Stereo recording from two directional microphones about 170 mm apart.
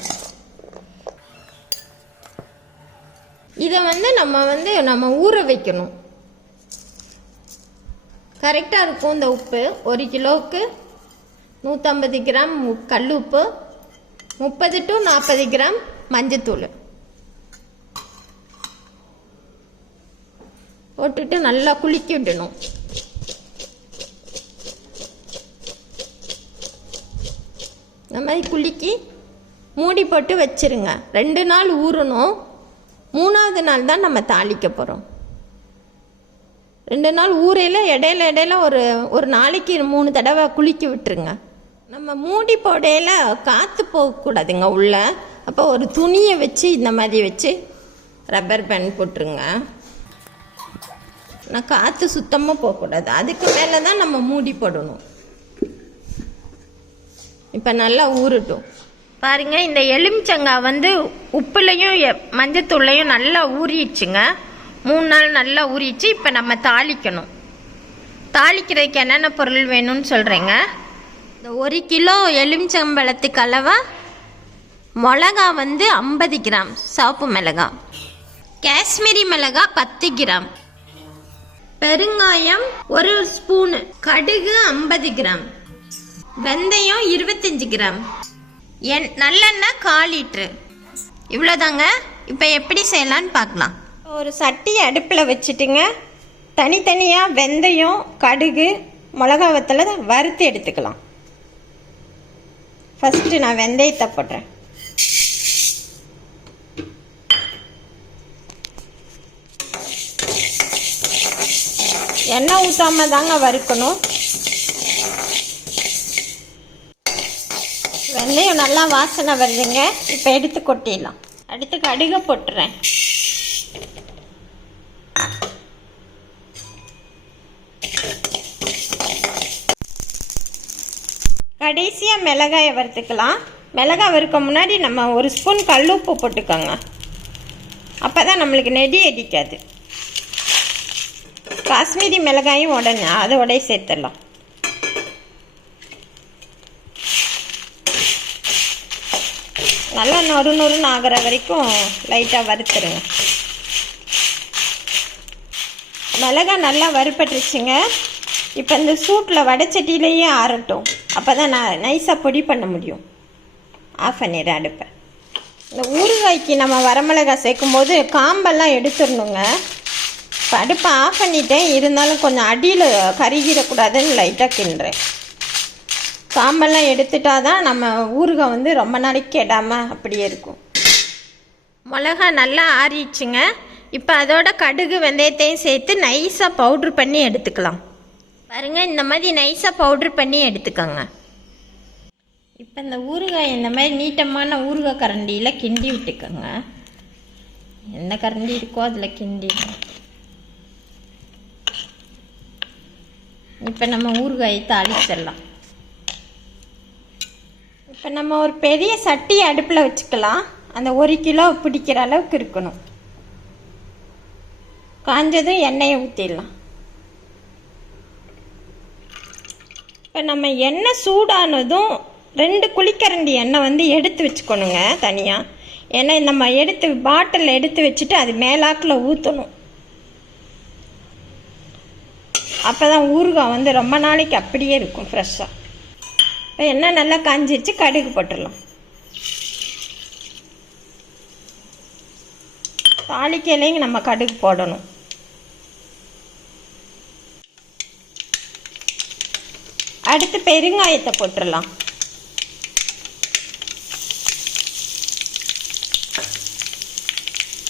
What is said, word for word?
இதை வந்து நம்ம வந்து நம்ம ஊற வைக்கணும். கரெக்டாக இருக்கும் இந்த உப்பு. ஒரு கிலோவுக்கு நூற்றம்பது கிராம் கல் உப்பு, முப்பது டு நாற்பது கிராம் மஞ்சத்தூள் போட்டுட்டு நல்லா குலுக்கி விடணும். இந்த மாதிரி குலுக்கி மூடி போட்டு வச்சிருங்க. ரெண்டு நாள் ஊறணும். மூணாவது நாள் தான் நம்ம தாளிக்க போகிறோம். ரெண்டு நாள் ஊரையில் இடையில இடையில ஒரு ஒரு நாளைக்கு மூணு தடவை குலுக்கி விட்டுருங்க. நம்ம மூடி போடையில் காற்று போகக்கூடாதுங்க உள்ள. அப்போ ஒரு துணியை வச்சு இந்த மாதிரி வச்சு ரப்பர் பேண்ட் போட்டுருங்க. நான் காற்று சுத்தமாக போகக்கூடாது. அதுக்கு மேலே தான் நம்ம மூடி போடணும். இப்போ நல்லா ஊறட்டும். பாருங்க, இந்த எலுமிச்சங்காய் வந்து உப்புலையும் மஞ்சத்தூள்லையும் நல்லா ஊறிடுச்சுங்க. மூணு நாள் நல்லா ஊறிச்சு. இப்போ நம்ம தாளிக்கணும். தாளிக்கிறதுக்கு என்னென்ன பொருள் வேணும்னு சொல்கிறேங்க. இந்த ஒரு கிலோ எலுமிச்சம்பழத்துக்கு அளவா மிளகா வந்து ஐம்பது கிராம், சாப்பு மிளகா, காஷ்மீரி மிளகா பத்து கிராம், பெருங்காயம் ஒரு ஸ்பூனு, கடுகு ஐம்பது கிராம், வெந்தயம் இருபத்தஞ்சி கிராம், என் நல்லெண்ணெய் கால் லிட்ரு. இவ்வளோதாங்க. இப்போ எப்படி செய்யலான்னு பார்க்கலாம். ஒரு சட்டி அடுப்பில் வச்சுட்டுங்க, தனித்தனியாக வெந்தயம், கடுகு, மிளகா வத்தலை வறுத்து எடுத்துக்கலாம். ஃபஸ்ட்டு நான் வெந்தயத்தை போடுறேன். எண்ணெய் ஊற்றாம தாங்க வறுக்கணும். வெந்தயம் நல்லா வாசனை வருதுங்க. இப்போ எடுத்து கொட்டிடலாம். அடுத்து கடுகை போட்டுறேன். கடைசியாக மிளகாயை வறுத்துக்கலாம். மிளகாய் வறுக்க முன்னாடி நம்ம ஒரு ஸ்பூன் கல் உப்பு போட்டுக்கோங்க. அப்போ தான் நம்மளுக்கு நெடி அடிக்காது. காஷ்மீரி மிளகாயும் உடனே அதோட சேர்த்துடலாம். நல்லா நொறு நொறுன்னு ஆகிற வரைக்கும் லைட்டாக வறுத்துருங்க. மிளகாய் நல்லா வறுப்பட்டுருச்சுங்க. இப்போ இந்த சூட்டில் வடைச்சட்டியிலேயே ஆறட்டும். அப்போ தான் நான் நைஸாக பொடி பண்ண முடியும். ஆஃப் பண்ணிடுறேன் அடுப்பை. இந்த ஊறுகாய்க்கு நம்ம வரமிளகாய் சேர்க்கும்போது காம்பெல்லாம் எடுத்துடணுங்க. இப்போ அடுப்பை ஆஃப் பண்ணிட்டேன். இருந்தாலும் கொஞ்சம் அடியில் கருகிடக்கூடாதுன்னு லைட்டாக கிண்டுறேன். காம்பெல்லாம் எடுத்துட்டா தான் நம்ம ஊறுகாய் வந்து ரொம்ப நாளைக்கு கெடாமல் அப்படியே இருக்கும். மிளகா நல்லா ஆறிடுச்சுங்க. இப்போ அதோட கடுகு வெந்தயத்தையும் சேர்த்து நைஸாக பவுட்ரு பண்ணி எடுத்துக்கலாம். பாருங்கள், இந்த மாதிரி நைஸாக பவுட்ரு பண்ணி எடுத்துக்கோங்க. இப்போ இந்த ஊறுகாய் இந்த மாதிரி நீட்டமான ஊறுகாய் கரண்டியில் கிண்டி விட்டுக்கோங்க. எந்த கரண்டி இருக்கோ அதில் கிண்டிடுங்க. இப்போ நம்ம ஊறுகாயை தாளிச்சிடலாம். இப்போ நம்ம ஒரு பெரிய சட்டி அடுப்பில் வச்சுக்கலாம். அந்த ஒரு கிலோ பிடிக்கிற அளவுக்கு இருக்கணும். காஞ்சதும் எண்ணெயை ஊற்றிடலாம். இப்போ நம்ம எண்ணெய் சூடானதும் ரெண்டு குழிக்கரண்டி எண்ணெய் வந்து எடுத்து வச்சுக்கணுங்க தனியாக. ஏன்னா நம்ம எடுத்து பாட்டிலில் எடுத்து வச்சுட்டு அது மேலாக்கில் ஊற்றணும். அப்போ தான் ஊறுகாய் வந்து ரொம்ப நாளைக்கு அப்படியே இருக்கும் ஃப்ரெஷ்ஷாக. இப்போ எண்ணெய் நல்லா காஞ்சிடுச்சு. கடுகு போட்டுடலாம். தாளிக்கையிலையும் நம்ம கடுகு போடணும். அடுத்து பெருங்காயத்தை போட்டுடலாம்.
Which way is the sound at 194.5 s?
20° right (ahead or behind).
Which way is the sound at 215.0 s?
5° right (ahead or behind).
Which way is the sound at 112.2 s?
Centre (ahead or behind).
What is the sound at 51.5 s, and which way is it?
A woman's voice, 50° right (ahead or behind).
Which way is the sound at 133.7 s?
10° right (ahead or behind).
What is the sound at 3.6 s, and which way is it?
A woman's voice, 45° right (ahead or behind).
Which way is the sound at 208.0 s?
5° right (ahead or behind).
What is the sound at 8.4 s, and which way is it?
A woman's voice, 45° right (ahead or behind).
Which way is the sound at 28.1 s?
40° right (ahead or behind).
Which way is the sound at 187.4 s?
5° left (ahead or behind).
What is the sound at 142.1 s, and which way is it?
Speech, 5° right (ahead or behind).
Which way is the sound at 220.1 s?
Centre (ahead or behind).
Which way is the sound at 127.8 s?
Centre (ahead or behind).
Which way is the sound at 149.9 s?
Centre (ahead or behind).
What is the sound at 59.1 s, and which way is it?
A woman's voice, 5° left (ahead or behind).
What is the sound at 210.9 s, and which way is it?
A woman's voice, 5° right (ahead or behind).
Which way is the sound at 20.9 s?
45° right (ahead or behind).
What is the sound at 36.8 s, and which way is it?
A woman's voice, 35° right (ahead or behind).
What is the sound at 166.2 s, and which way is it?
Speech, centre (ahead or behind).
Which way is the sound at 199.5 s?
25° left (ahead or behind).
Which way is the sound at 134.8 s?
Centre (ahead or behind).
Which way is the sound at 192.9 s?
Centre (ahead or behind).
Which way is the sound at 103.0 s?
5° left (ahead or behind).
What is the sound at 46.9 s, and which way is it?
A woman's voice, 45° right (ahead or behind).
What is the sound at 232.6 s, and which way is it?
A woman's voice, centre (ahead or behind).